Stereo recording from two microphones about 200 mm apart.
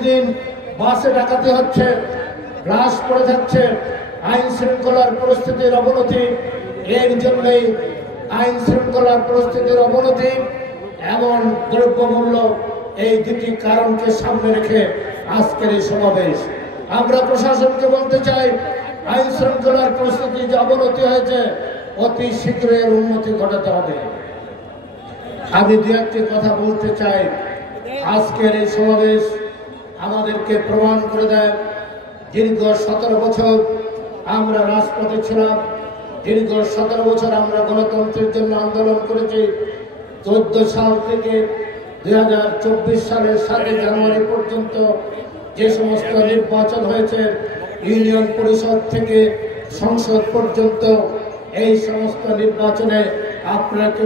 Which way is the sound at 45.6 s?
55° right (ahead or behind).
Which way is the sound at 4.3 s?
55° right (ahead or behind).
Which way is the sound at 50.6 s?
55° right (ahead or behind).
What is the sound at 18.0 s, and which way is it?
A man's voice, 55° right (ahead or behind).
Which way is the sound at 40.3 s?
55° right (ahead or behind).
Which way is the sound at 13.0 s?
55° right (ahead or behind).